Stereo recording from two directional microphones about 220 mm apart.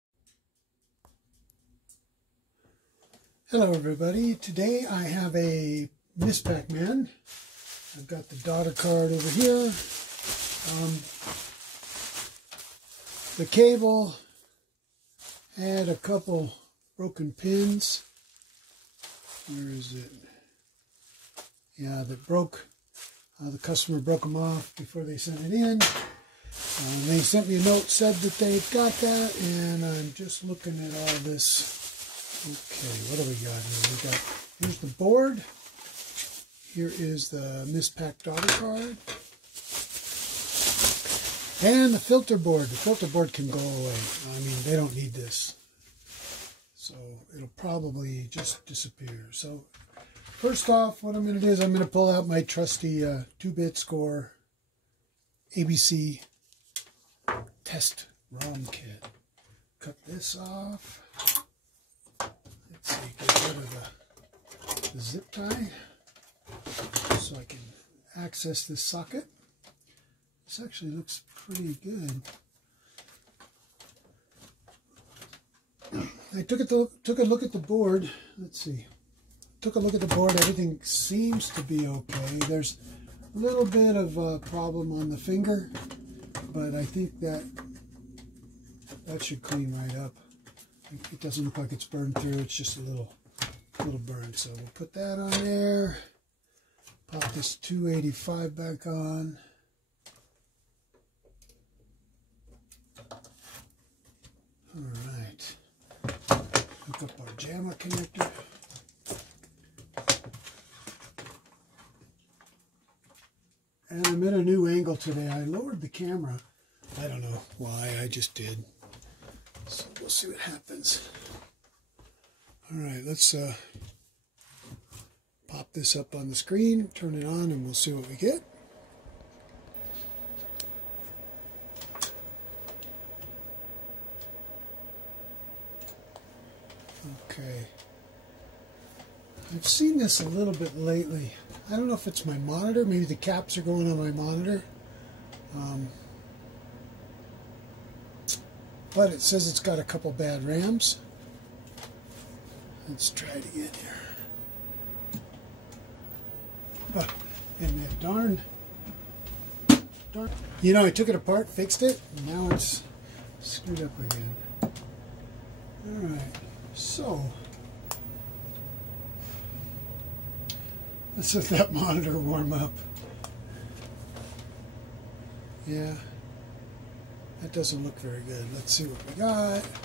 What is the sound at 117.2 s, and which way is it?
Speech, 55° right (ahead or behind).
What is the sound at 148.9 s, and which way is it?
Speech, 50° right (ahead or behind).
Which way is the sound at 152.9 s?
55° right (ahead or behind).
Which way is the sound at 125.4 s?
45° right (ahead or behind).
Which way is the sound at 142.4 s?
50° right (ahead or behind).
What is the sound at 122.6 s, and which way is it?
Speech, 45° right (ahead or behind).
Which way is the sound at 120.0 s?
50° right (ahead or behind).